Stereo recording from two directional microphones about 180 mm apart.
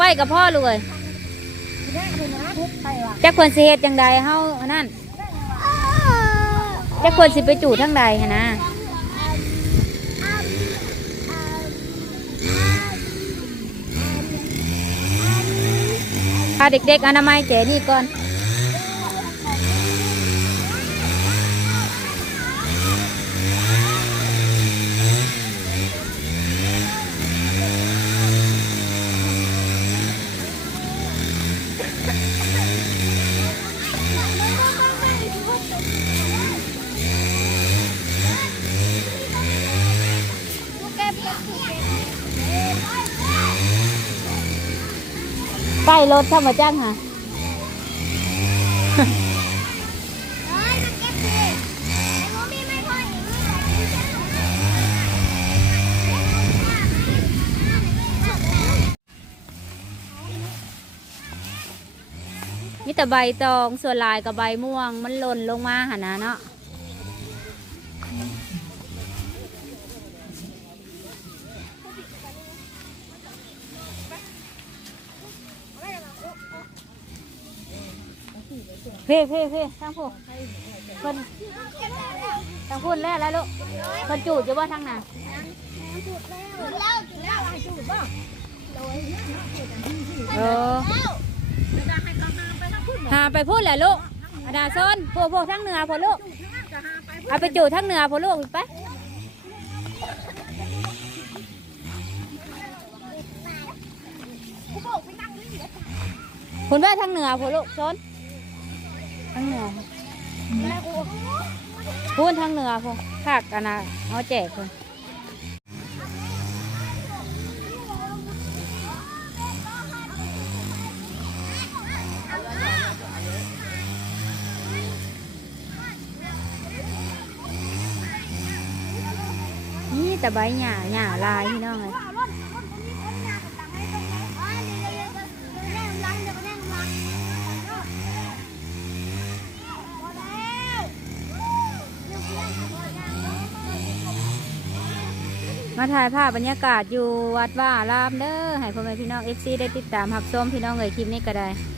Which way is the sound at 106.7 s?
20° right (ahead or behind).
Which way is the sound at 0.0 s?
Centre (ahead or behind).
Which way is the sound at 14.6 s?
45° right (ahead or behind).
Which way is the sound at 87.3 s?
40° left (ahead or behind).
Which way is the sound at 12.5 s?
70° right (ahead or behind).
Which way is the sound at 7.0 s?
5° left (ahead or behind).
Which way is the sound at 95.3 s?
10° right (ahead or behind).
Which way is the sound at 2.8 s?
5° right (ahead or behind).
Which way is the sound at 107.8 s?
Centre (ahead or behind).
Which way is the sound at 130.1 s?
15° right (ahead or behind).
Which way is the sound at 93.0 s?
30° right (ahead or behind).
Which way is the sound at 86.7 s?
20° left (ahead or behind).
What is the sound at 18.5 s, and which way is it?
Vehicle, 70° left (ahead or behind).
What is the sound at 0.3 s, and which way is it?
Speech, 5° right (ahead or behind).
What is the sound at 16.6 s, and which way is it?
Speech, 5° right (ahead or behind).